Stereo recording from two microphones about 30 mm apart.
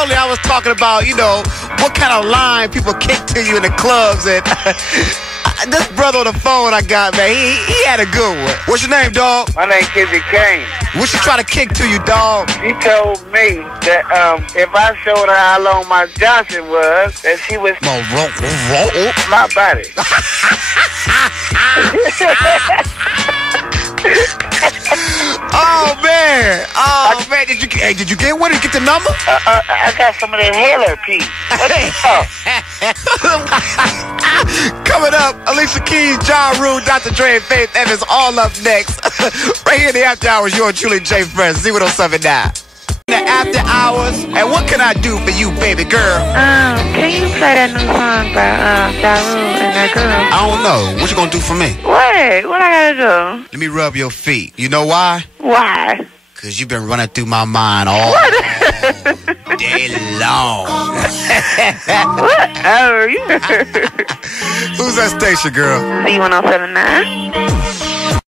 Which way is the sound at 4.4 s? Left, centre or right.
Right.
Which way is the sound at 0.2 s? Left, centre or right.
Right.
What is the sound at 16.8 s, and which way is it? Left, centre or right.
Speech, centre.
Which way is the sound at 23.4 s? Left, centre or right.
Right.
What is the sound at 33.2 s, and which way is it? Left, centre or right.
Music, right.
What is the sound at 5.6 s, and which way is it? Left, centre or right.
Music, centre.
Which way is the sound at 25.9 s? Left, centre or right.
Right.